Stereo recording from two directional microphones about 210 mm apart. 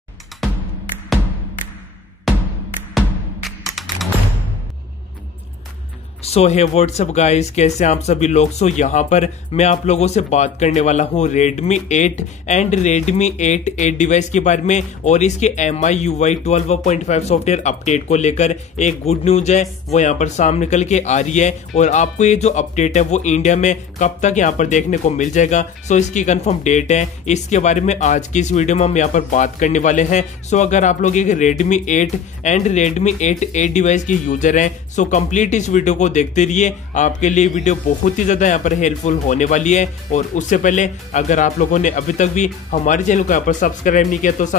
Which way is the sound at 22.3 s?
35° left (ahead or behind).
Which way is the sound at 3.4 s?
Centre (ahead or behind).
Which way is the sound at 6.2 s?
30° left (ahead or behind).